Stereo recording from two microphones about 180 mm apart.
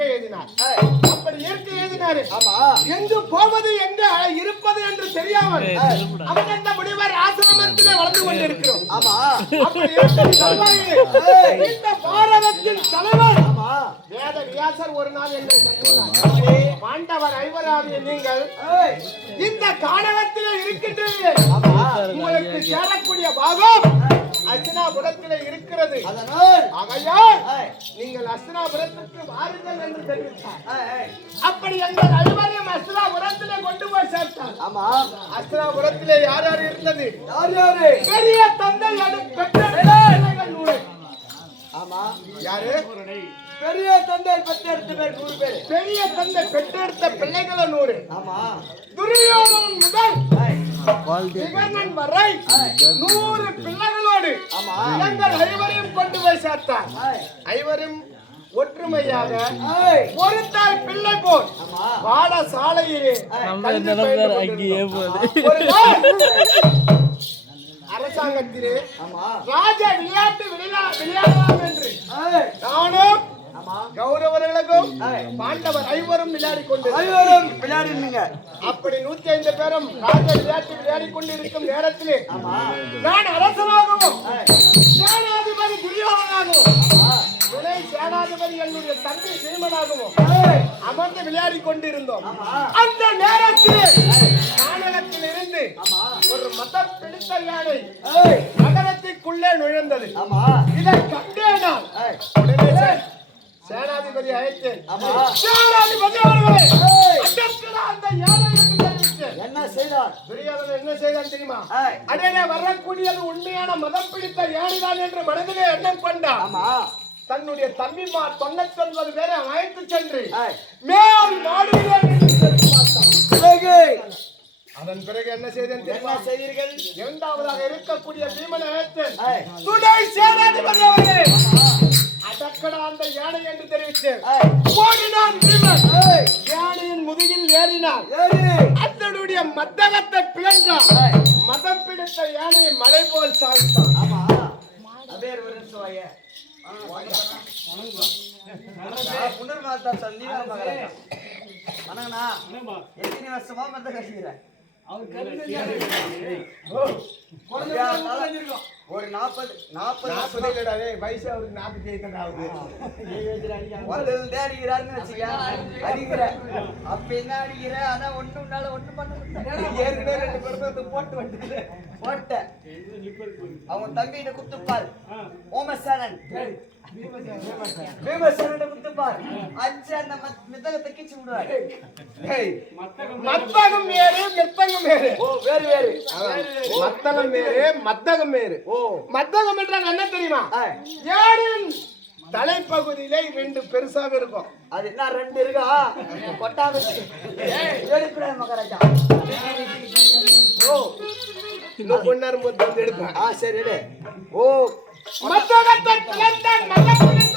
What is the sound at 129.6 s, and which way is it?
Music, 15° left (ahead or behind).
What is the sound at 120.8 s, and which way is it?
Music, 5° left (ahead or behind).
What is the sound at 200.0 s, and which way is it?
Music, 15° left (ahead or behind).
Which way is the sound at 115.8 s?
10° right (ahead or behind).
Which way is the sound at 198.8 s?
10° left (ahead or behind).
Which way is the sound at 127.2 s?
Centre (ahead or behind).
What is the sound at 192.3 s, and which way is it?
A man's voice, 10° left (ahead or behind).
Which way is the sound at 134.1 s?
10° right (ahead or behind).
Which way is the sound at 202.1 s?
5° right (ahead or behind).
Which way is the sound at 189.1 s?
5° right (ahead or behind).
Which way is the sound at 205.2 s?
Centre (ahead or behind).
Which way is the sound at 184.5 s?
5° left (ahead or behind).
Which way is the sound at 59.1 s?
Centre (ahead or behind).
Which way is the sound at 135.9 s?
10° left (ahead or behind).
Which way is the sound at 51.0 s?
10° left (ahead or behind).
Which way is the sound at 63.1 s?
30° left (ahead or behind).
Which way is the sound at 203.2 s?
25° right (ahead or behind).